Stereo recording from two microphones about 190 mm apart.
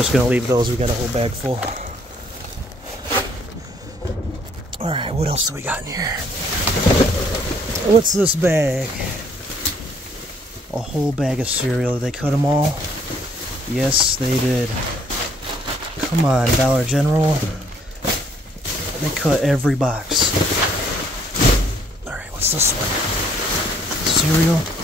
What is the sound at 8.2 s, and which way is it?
Speech, 15° right (ahead or behind).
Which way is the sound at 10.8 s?
5° right (ahead or behind).